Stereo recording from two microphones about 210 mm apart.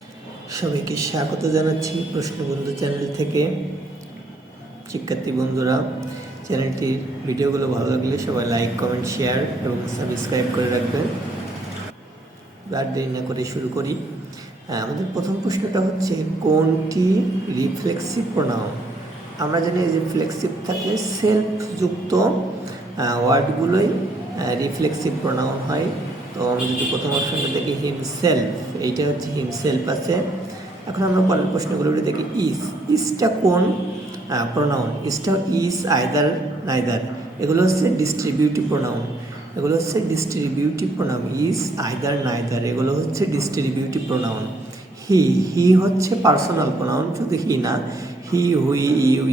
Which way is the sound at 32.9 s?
15° right (ahead or behind).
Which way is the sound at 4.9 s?
15° right (ahead or behind).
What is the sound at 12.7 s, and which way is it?
A man's voice, 15° right (ahead or behind).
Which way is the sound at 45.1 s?
15° right (ahead or behind).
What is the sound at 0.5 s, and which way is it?
A man's voice, 15° right (ahead or behind).